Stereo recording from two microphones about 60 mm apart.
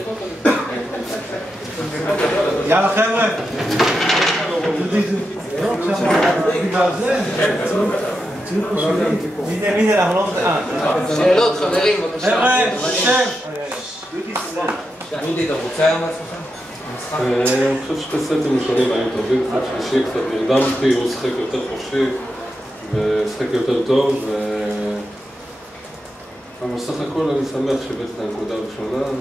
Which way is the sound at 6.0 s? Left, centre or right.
Centre.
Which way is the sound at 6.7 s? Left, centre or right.
Centre.